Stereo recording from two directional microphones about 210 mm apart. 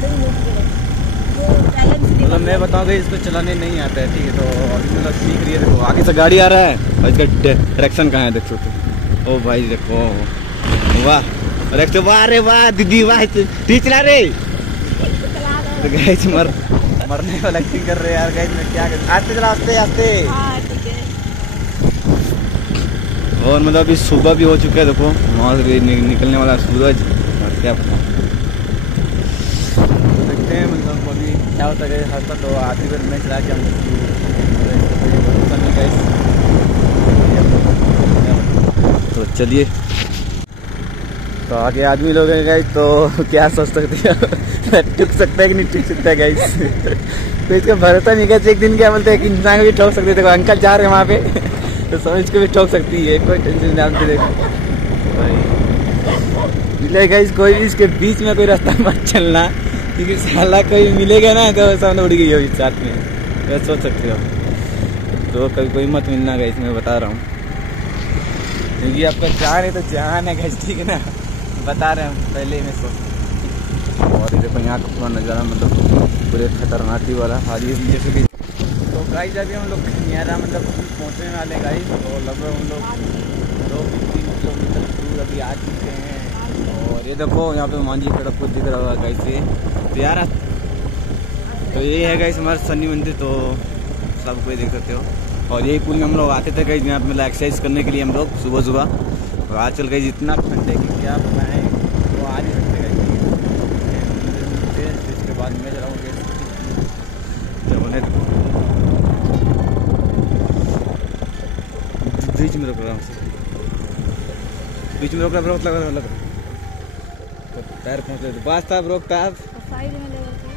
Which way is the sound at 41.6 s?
15° right (ahead or behind).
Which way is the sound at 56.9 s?
15° right (ahead or behind).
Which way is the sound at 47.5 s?
15° right (ahead or behind).